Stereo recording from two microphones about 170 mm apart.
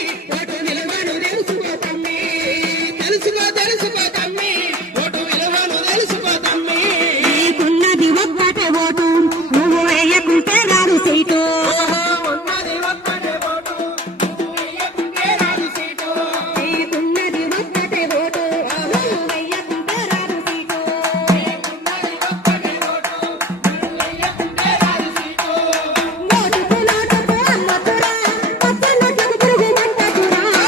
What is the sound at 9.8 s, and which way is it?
Music, centre (ahead or behind).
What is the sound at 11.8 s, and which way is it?
Music, 10° left (ahead or behind).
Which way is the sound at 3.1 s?
70° right (ahead or behind).